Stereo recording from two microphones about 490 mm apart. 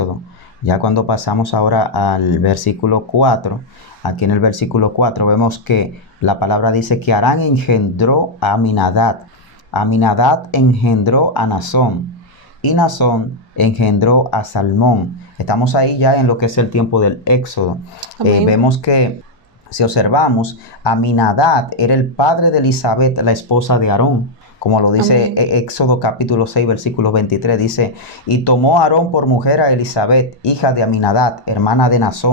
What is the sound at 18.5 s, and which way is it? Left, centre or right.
Speech, left.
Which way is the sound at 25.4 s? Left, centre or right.
Left.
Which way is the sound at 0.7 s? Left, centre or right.
Left.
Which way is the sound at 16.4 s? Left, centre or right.
Left.